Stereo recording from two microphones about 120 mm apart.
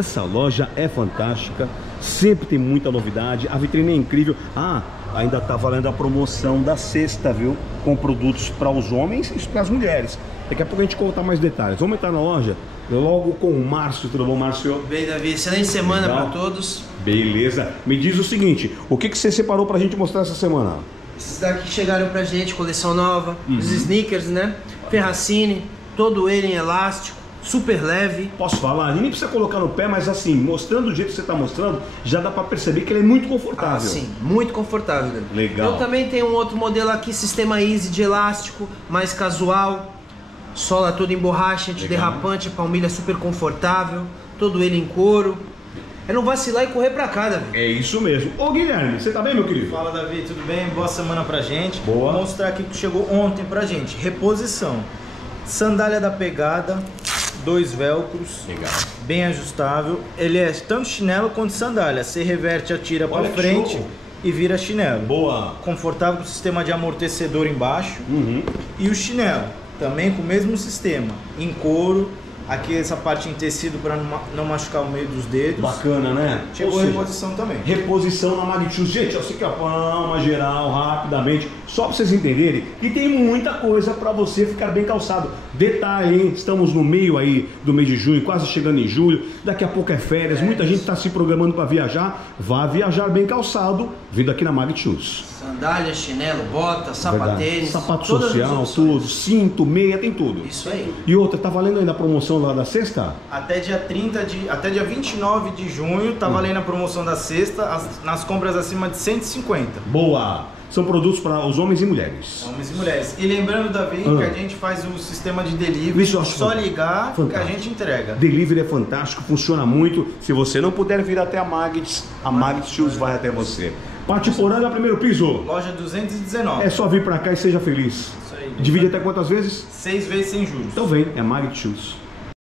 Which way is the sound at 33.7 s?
Centre (ahead or behind).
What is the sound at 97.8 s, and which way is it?
A man's voice, 20° right (ahead or behind).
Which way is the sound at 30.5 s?
25° right (ahead or behind).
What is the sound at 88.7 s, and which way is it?
A man's voice, 20° right (ahead or behind).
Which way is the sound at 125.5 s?
Centre (ahead or behind).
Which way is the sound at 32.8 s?
25° right (ahead or behind).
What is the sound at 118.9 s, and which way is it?
Speech, 25° right (ahead or behind).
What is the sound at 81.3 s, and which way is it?
A man's voice, 25° right (ahead or behind).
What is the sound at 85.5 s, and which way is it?
Speech, 45° left (ahead or behind).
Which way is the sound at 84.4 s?
30° right (ahead or behind).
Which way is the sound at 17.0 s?
20° right (ahead or behind).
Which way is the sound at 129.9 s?
Centre (ahead or behind).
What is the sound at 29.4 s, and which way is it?
Speech, 15° right (ahead or behind).